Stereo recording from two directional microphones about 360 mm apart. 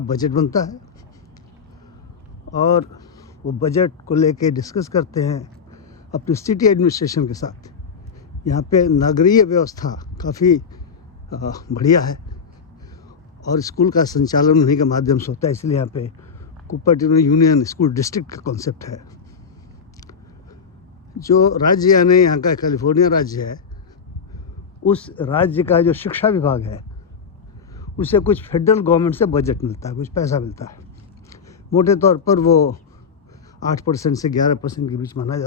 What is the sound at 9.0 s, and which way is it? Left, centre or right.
Speech, centre.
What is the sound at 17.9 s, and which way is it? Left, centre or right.
Speech, centre.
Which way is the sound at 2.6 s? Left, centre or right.
Centre.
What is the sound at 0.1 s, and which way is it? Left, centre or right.
Speech, centre.